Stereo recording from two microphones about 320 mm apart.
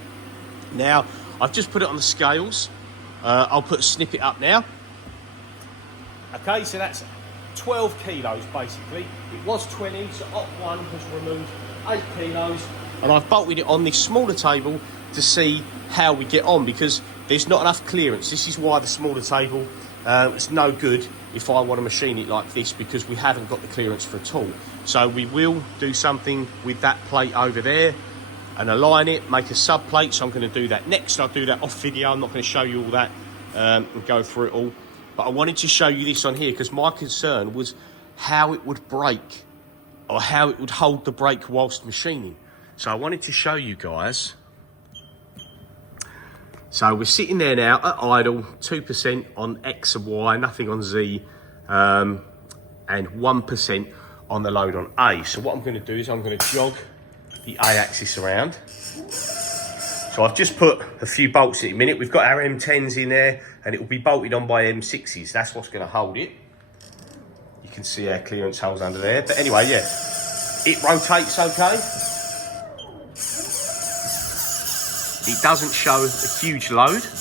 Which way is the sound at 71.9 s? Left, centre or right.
Left.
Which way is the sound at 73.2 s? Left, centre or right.
Left.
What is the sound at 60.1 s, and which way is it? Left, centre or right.
Speech, centre.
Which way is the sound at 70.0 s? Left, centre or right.
Left.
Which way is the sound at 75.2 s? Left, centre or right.
Centre.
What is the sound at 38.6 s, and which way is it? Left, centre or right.
A man's voice, centre.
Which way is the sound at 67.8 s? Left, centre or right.
Centre.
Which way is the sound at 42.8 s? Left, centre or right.
Centre.